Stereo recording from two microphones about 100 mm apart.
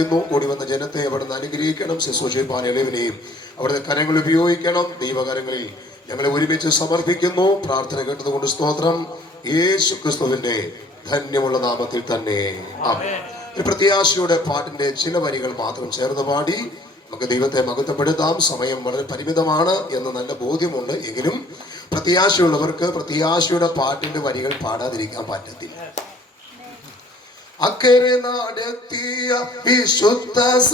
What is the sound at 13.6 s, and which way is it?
A man's voice, 45° left (ahead or behind).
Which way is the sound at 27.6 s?
45° left (ahead or behind).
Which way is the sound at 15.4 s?
40° left (ahead or behind).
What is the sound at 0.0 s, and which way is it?
A man's voice, 45° left (ahead or behind).